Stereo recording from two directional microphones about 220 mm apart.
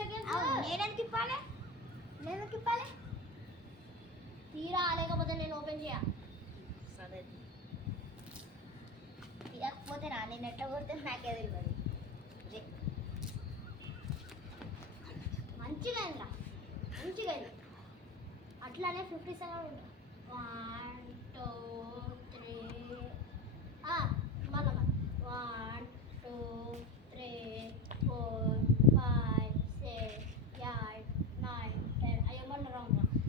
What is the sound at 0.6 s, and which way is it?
Children playing, centre (ahead or behind).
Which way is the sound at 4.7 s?
20° right (ahead or behind).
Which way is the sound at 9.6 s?
5° right (ahead or behind).